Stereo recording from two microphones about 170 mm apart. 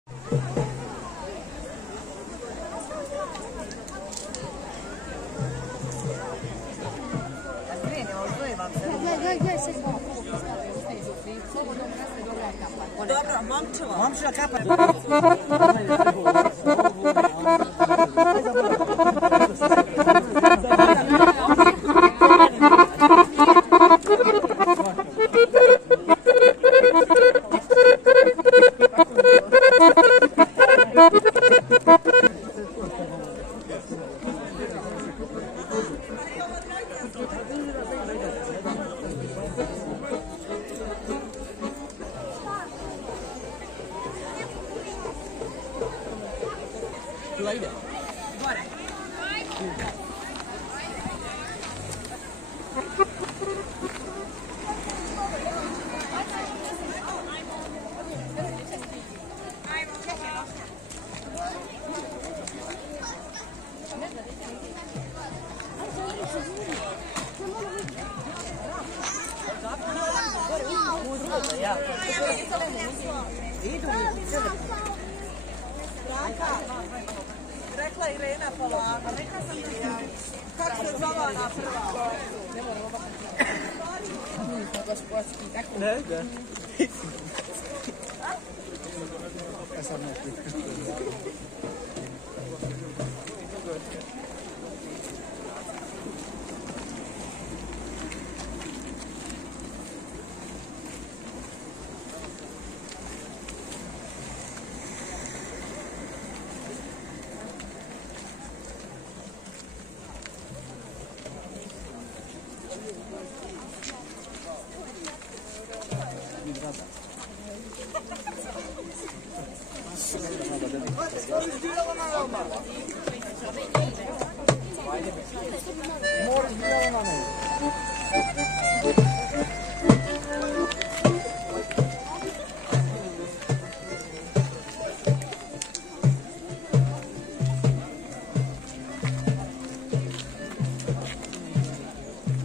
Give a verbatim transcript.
Dobro, momčilo. Momčilo kapa. Gore. Rekla Irena polako. Rekla sam ti ja. Kako se zove ona prva? Ne moramo baš. Gospodski, tako? Ne, da. Ja sam ne pitam.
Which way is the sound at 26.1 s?
40° left (ahead or behind).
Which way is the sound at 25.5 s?
25° left (ahead or behind).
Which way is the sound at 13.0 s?
75° left (ahead or behind).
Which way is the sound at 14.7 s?
5° left (ahead or behind).